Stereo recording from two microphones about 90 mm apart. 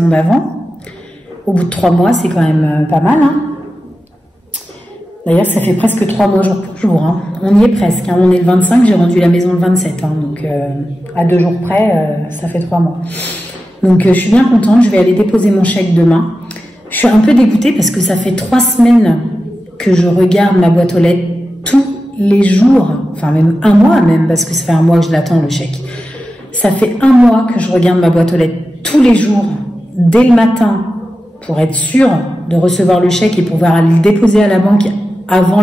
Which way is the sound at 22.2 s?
15° left (ahead or behind).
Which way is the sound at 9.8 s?
15° left (ahead or behind).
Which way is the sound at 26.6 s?
15° left (ahead or behind).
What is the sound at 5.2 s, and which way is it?
A woman's voice, 20° left (ahead or behind).